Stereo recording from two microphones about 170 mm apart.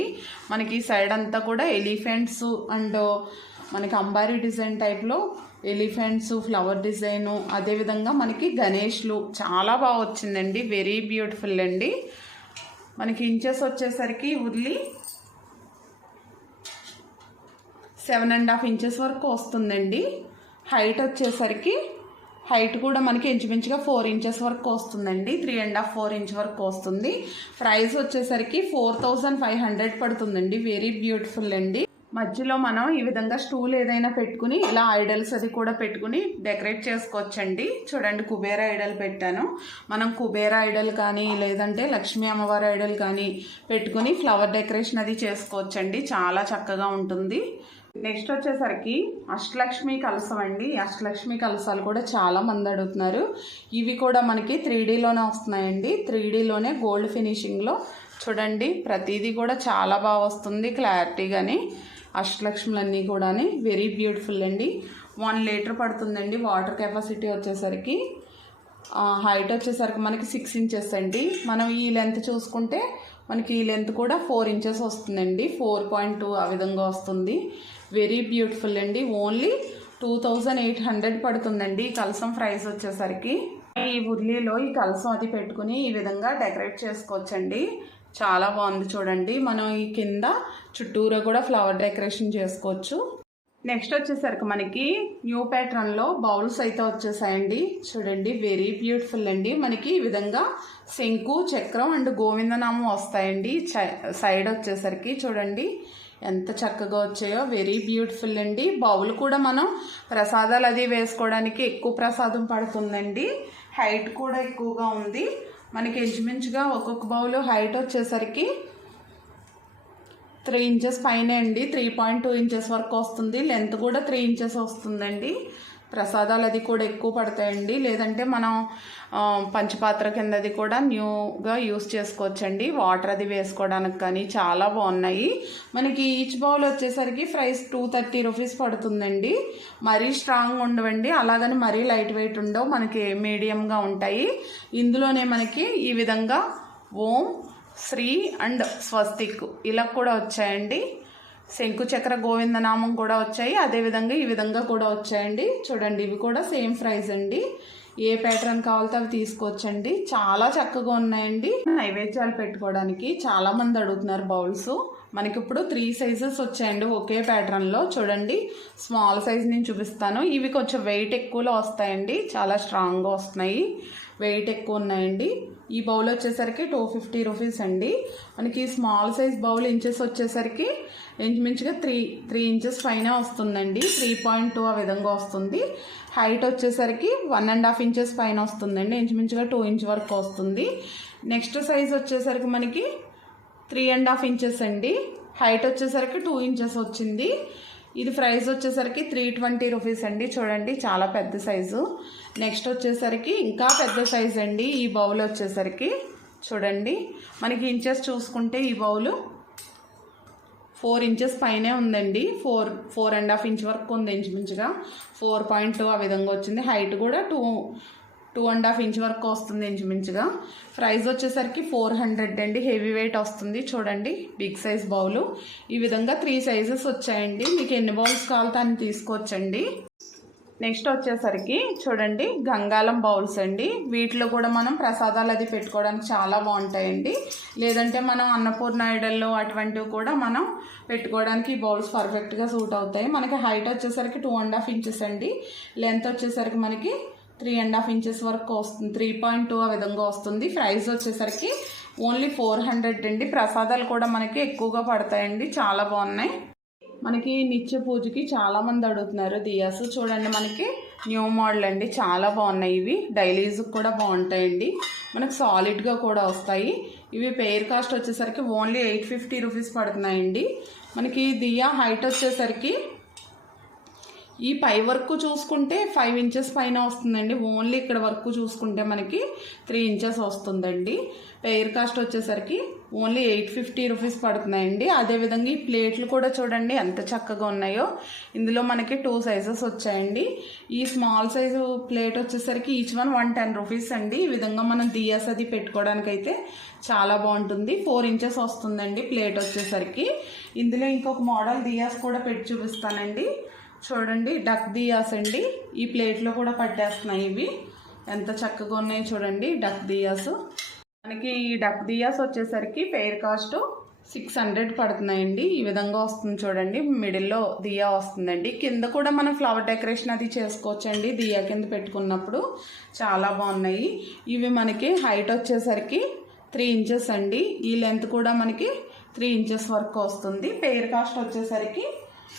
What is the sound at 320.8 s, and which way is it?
A woman's voice, 40° left (ahead or behind).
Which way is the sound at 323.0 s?
20° left (ahead or behind).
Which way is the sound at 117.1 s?
20° left (ahead or behind).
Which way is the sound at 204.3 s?
40° left (ahead or behind).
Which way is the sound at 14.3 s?
10° left (ahead or behind).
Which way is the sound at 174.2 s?
25° left (ahead or behind).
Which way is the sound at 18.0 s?
45° left (ahead or behind).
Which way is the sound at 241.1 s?
25° left (ahead or behind).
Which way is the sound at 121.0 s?
25° left (ahead or behind).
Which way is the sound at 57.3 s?
Centre (ahead or behind).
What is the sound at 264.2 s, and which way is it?
A woman's voice, 35° left (ahead or behind).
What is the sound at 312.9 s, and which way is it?
A woman's voice, 20° left (ahead or behind).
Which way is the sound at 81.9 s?
Centre (ahead or behind).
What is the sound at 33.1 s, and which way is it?
A woman's voice, 20° left (ahead or behind).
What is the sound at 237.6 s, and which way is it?
A woman's voice, 25° left (ahead or behind).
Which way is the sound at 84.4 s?
15° left (ahead or behind).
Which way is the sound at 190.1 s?
35° left (ahead or behind).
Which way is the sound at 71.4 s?
20° left (ahead or behind).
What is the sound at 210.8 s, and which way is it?
A woman's voice, 40° left (ahead or behind).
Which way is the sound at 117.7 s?
40° left (ahead or behind).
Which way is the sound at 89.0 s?
20° left (ahead or behind).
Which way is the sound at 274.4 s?
35° left (ahead or behind).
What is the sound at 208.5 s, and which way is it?
A woman's voice, 20° left (ahead or behind).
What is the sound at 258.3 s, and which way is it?
Speech, 35° left (ahead or behind).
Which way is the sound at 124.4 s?
Centre (ahead or behind).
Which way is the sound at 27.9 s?
35° left (ahead or behind).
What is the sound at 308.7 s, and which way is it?
A woman's voice, 30° left (ahead or behind).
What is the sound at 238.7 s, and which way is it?
A woman's voice, 5° left (ahead or behind).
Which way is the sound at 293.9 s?
15° left (ahead or behind).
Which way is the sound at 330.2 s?
15° left (ahead or behind).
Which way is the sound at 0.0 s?
Centre (ahead or behind).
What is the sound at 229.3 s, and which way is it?
A woman's voice, 5° left (ahead or behind).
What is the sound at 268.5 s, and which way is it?
A woman's voice, 15° left (ahead or behind).